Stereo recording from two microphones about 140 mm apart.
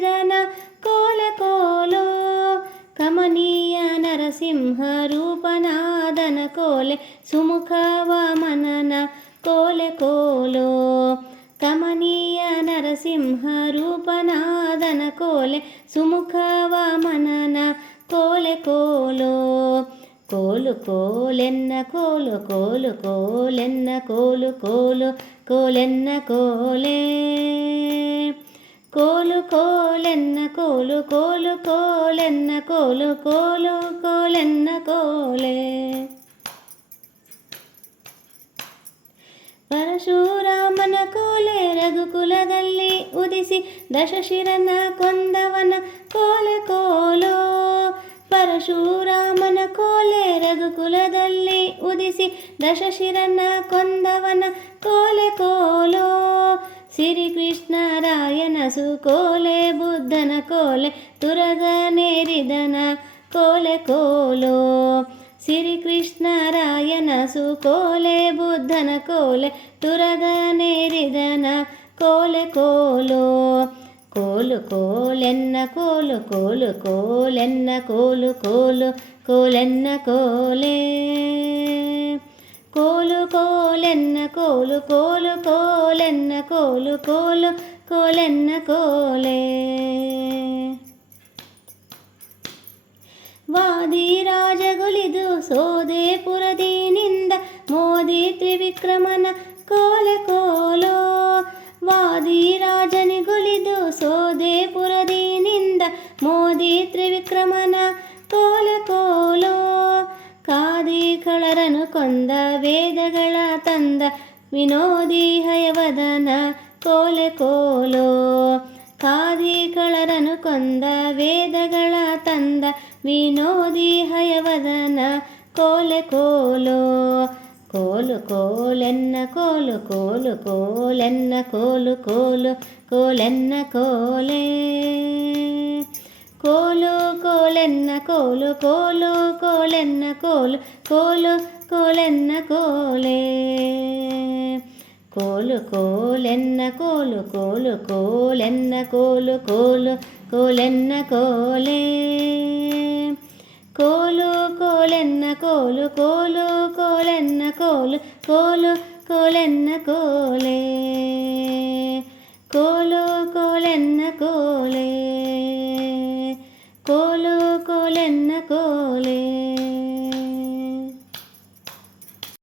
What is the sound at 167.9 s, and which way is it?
Music, 35° left (ahead or behind).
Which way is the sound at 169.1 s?
35° left (ahead or behind).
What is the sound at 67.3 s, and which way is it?
Music, 35° left (ahead or behind).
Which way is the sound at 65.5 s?
35° left (ahead or behind).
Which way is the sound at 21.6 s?
35° left (ahead or behind).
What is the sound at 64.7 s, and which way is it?
Music, 35° left (ahead or behind).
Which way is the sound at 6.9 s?
35° left (ahead or behind).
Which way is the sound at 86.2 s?
35° left (ahead or behind).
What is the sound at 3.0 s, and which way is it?
Child singing, 35° left (ahead or behind).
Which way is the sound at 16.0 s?
35° left (ahead or behind).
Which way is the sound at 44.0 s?
35° left (ahead or behind).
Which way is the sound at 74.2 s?
35° left (ahead or behind).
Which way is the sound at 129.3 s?
35° left (ahead or behind).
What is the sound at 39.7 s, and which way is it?
Music, 35° left (ahead or behind).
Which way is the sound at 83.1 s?
35° left (ahead or behind).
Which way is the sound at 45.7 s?
35° left (ahead or behind).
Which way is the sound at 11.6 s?
35° left (ahead or behind).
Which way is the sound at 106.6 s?
35° left (ahead or behind).